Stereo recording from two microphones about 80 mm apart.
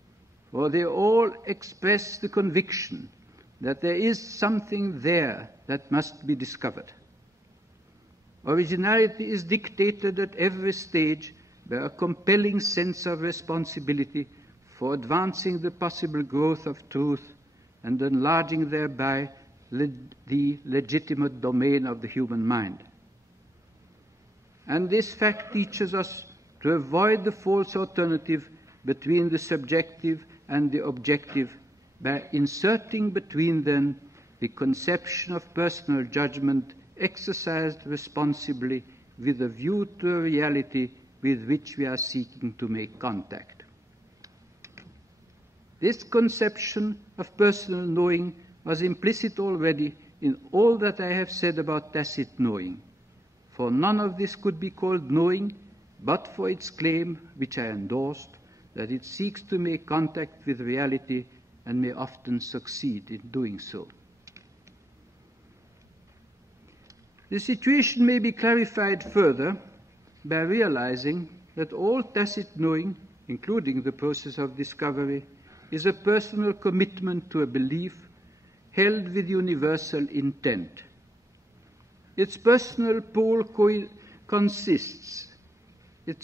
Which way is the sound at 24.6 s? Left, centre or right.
Right.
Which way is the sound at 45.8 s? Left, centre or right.
Right.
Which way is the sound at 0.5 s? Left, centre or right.
Right.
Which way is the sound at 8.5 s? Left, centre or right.
Right.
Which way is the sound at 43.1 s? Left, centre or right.
Right.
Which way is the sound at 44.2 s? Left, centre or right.
Right.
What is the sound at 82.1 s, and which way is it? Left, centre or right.
Speech, right.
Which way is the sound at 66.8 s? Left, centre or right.
Right.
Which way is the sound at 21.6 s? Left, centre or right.
Right.